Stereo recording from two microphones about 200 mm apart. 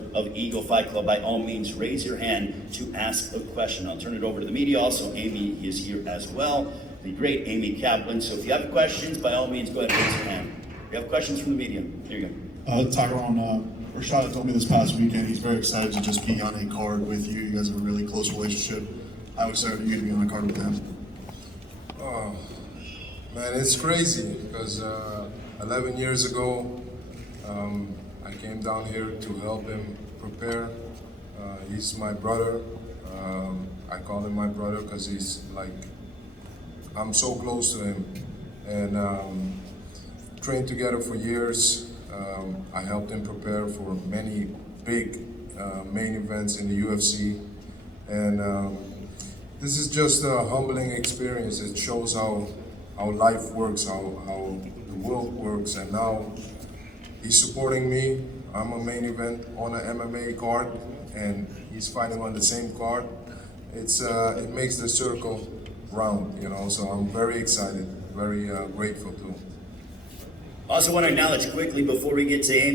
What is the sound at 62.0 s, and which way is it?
A man's voice, 15° right (ahead or behind).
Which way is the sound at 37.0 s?
20° right (ahead or behind).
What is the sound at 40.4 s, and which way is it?
A man's voice, 20° right (ahead or behind).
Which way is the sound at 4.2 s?
40° right (ahead or behind).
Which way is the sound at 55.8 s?
15° right (ahead or behind).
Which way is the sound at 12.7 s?
40° right (ahead or behind).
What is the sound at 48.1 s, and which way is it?
A man's voice, 20° right (ahead or behind).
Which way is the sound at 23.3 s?
20° right (ahead or behind).